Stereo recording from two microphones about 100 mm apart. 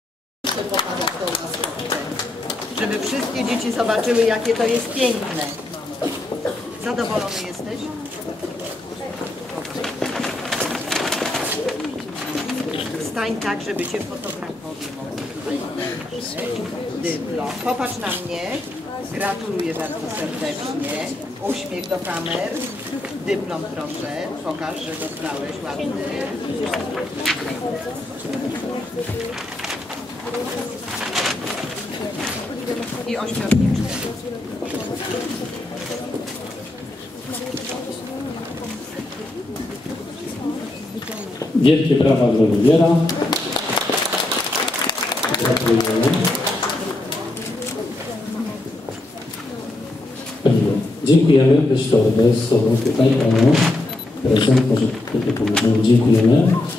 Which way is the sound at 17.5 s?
5° right (ahead or behind).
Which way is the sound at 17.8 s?
20° right (ahead or behind).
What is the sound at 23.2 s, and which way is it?
Speech, 5° right (ahead or behind).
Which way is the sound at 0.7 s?
55° left (ahead or behind).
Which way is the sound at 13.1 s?
5° right (ahead or behind).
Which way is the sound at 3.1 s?
Centre (ahead or behind).